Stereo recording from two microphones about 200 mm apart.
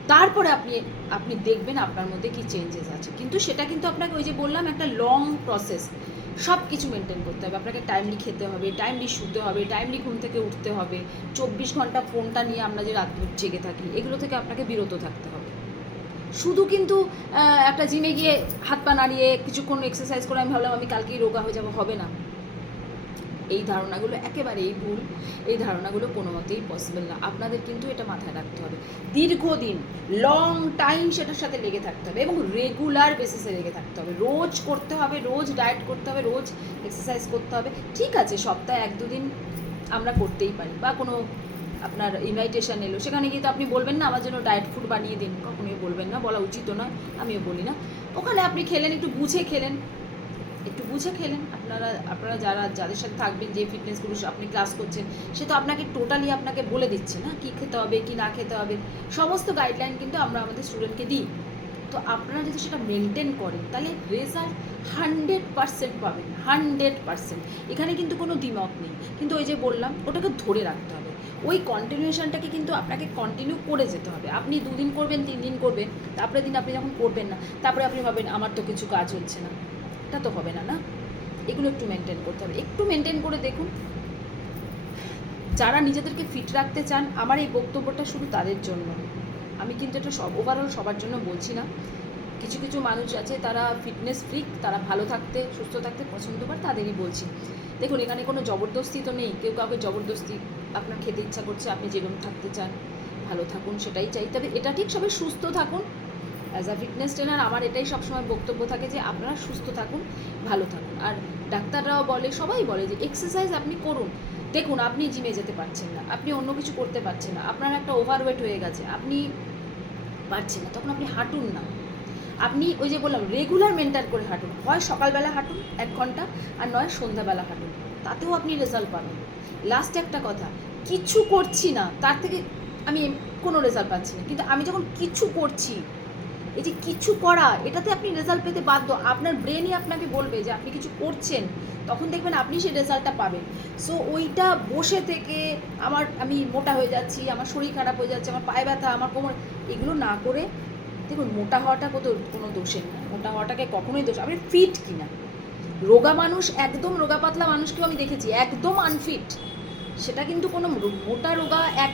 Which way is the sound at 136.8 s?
15° right (ahead or behind).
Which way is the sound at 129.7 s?
15° right (ahead or behind).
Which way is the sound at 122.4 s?
15° right (ahead or behind).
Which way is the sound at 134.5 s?
15° right (ahead or behind).